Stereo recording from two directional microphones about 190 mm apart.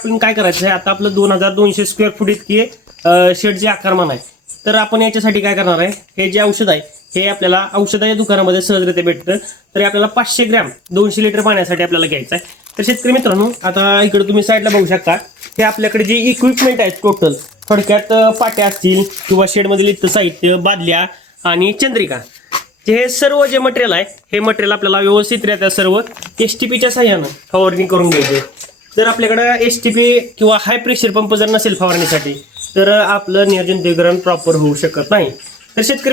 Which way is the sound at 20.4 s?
40° right (ahead or behind).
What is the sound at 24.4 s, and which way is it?
Speech, 10° right (ahead or behind).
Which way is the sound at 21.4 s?
25° right (ahead or behind).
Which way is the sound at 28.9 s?
20° left (ahead or behind).